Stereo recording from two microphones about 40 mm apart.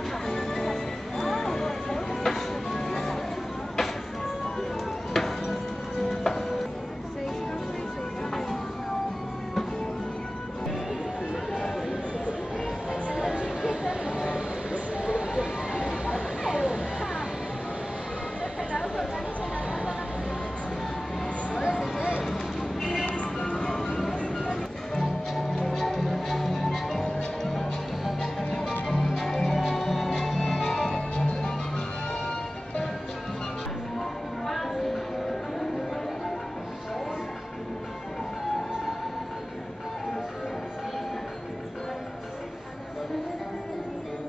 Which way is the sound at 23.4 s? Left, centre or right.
Left.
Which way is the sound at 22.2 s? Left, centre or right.
Centre.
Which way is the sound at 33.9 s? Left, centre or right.
Centre.